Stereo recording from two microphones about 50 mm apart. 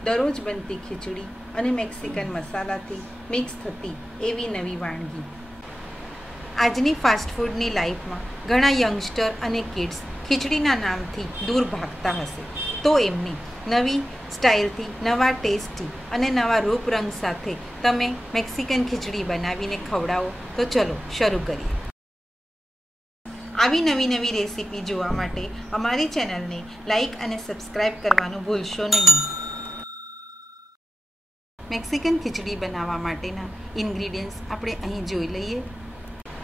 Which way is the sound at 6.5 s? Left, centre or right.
Centre.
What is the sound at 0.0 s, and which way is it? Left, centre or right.
A woman's voice, centre.